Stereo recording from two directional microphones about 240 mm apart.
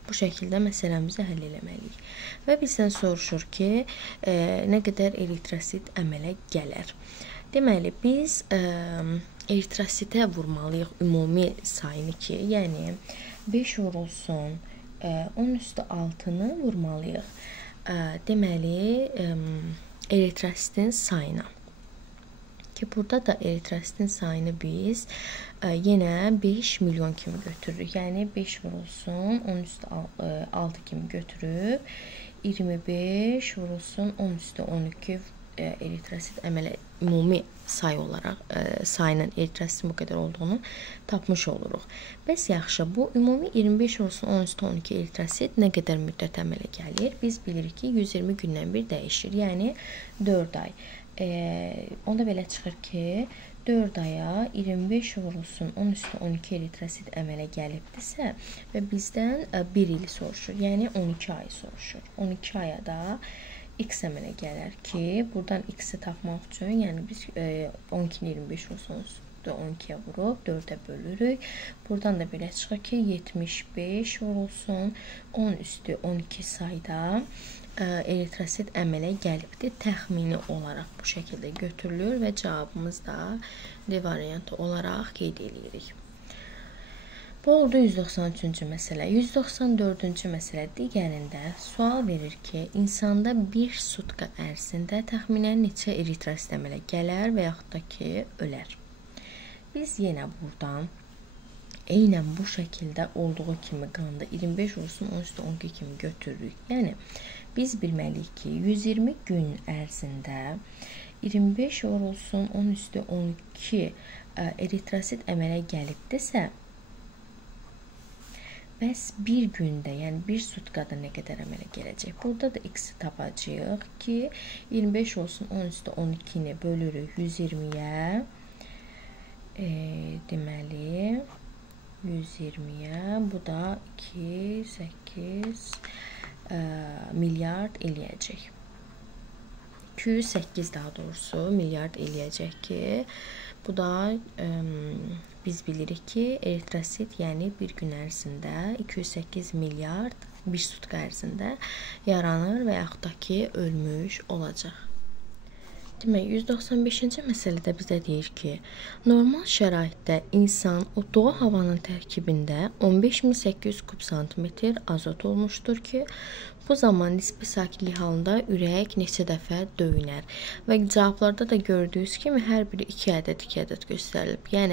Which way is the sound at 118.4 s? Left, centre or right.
Right.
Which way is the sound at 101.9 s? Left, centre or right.
Right.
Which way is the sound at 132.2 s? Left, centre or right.
Right.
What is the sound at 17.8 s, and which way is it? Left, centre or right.
Speech, right.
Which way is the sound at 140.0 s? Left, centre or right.
Right.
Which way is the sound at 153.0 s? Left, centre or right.
Right.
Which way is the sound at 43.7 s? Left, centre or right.
Right.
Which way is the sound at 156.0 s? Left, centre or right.
Right.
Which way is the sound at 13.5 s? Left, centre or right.
Right.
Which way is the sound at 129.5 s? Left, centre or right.
Right.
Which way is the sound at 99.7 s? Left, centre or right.
Right.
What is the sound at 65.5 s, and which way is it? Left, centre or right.
Speech, right.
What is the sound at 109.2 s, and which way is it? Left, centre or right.
A woman's voice, right.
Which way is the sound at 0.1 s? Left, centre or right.
Right.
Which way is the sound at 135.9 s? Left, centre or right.
Right.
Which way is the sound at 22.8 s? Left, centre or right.
Right.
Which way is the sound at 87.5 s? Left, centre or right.
Right.